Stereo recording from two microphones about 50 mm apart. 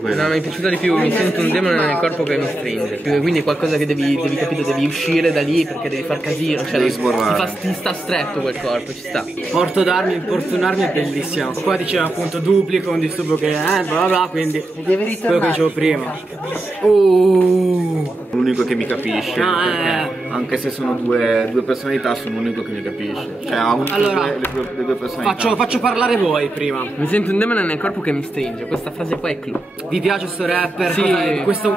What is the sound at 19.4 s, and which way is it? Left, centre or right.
Speech, centre.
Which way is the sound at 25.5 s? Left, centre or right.
Centre.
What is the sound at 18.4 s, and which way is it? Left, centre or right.
A man's voice, centre.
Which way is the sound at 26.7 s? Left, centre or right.
Left.